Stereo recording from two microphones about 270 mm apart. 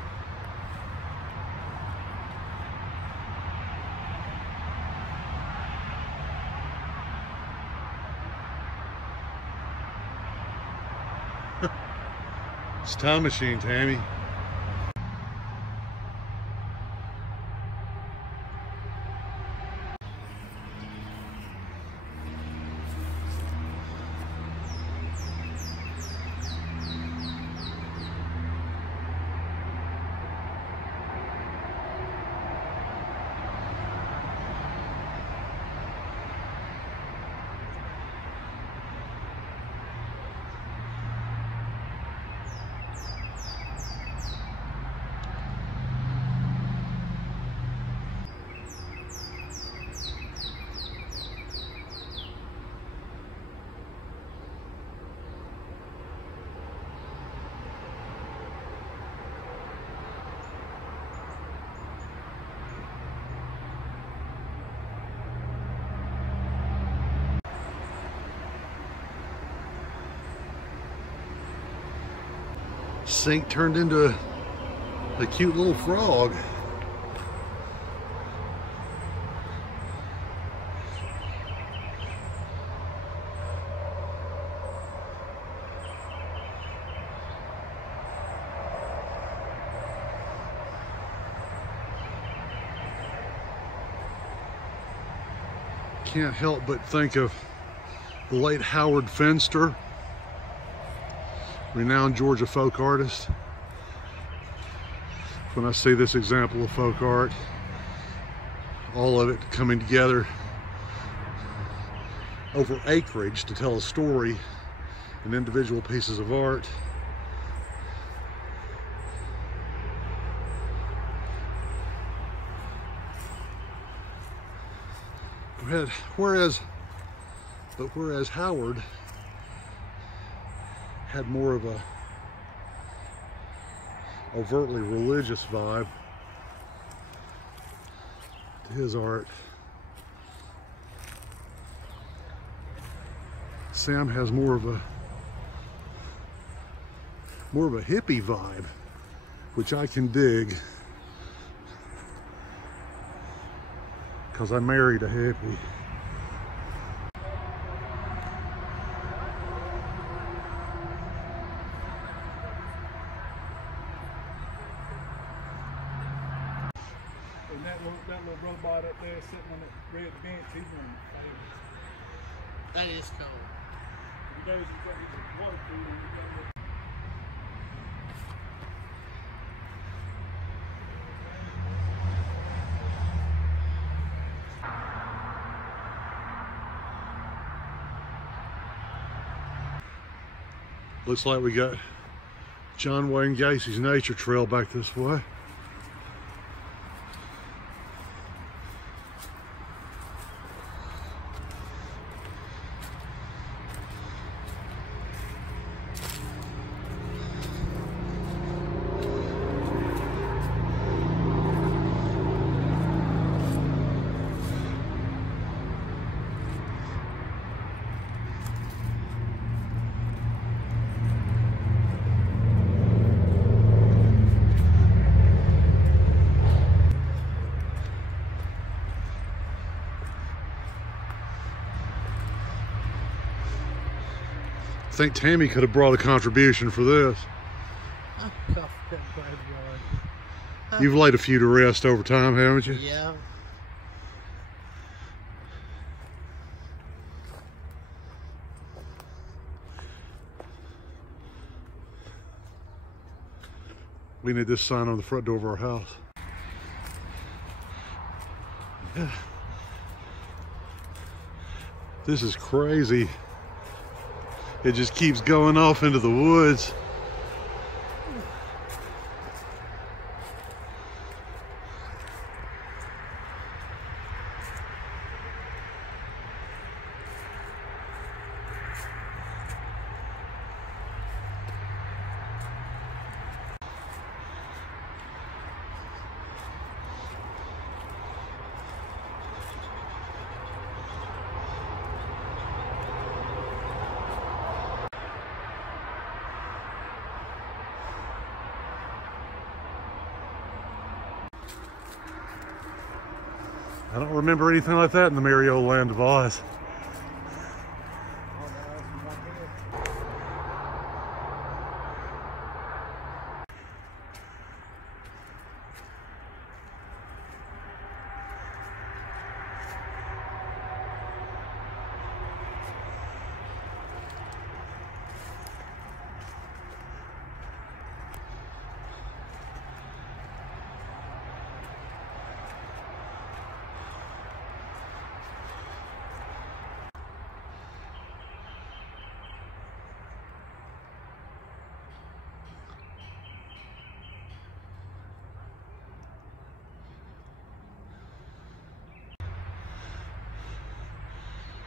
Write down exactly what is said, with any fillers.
It's Time Machine, Tammy. Sink turned into a, a cute little frog. Can't help but think of the late Howard Finster, renowned Georgia folk artist, when I see this example of folk art. All of it coming together over acreage to tell a story in individual pieces of art. Whereas, but whereas Howard had more of a overtly religious vibe to his art, Sam has more of a more of a hippie vibe, which I can dig because I married a hippie. And that little, that little robot up there sitting on that red bench, he's one of my favorites. That is cool. He goes, he's got his water cooler, and he's got a little looks like we got John Wayne Gacy's nature trail back this way. I think Tammy could have brought a contribution for this. You've laid a few to rest over time, haven't you? Yeah. We need this sign on the front door of our house. Yeah. This is crazy. It just keeps going off into the woods. I don't remember anything like that in the merry old land of Oz.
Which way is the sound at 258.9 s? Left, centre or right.
Centre.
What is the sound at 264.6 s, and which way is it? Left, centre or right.
Speech, centre.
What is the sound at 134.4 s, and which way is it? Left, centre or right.
Speech, centre.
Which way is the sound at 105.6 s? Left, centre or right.
Centre.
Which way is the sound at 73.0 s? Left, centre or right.
Centre.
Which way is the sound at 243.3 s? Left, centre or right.
Centre.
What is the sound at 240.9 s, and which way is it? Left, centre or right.
Speech, centre.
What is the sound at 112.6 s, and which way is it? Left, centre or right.
Speech, centre.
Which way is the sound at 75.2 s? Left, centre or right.
Centre.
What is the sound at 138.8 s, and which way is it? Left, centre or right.
Speech, centre.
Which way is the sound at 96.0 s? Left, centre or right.
Centre.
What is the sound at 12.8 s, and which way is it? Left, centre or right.
Speech, centre.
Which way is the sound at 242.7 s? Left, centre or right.
Centre.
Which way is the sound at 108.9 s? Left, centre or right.
Centre.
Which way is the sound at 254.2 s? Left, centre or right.
Centre.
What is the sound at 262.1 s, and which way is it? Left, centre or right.
Speech, centre.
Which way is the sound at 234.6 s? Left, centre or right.
Centre.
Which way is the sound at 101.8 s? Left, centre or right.
Centre.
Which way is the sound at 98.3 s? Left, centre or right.
Centre.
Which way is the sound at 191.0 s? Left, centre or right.
Centre.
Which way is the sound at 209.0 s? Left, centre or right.
Centre.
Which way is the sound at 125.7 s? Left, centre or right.
Centre.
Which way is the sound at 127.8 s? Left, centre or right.
Centre.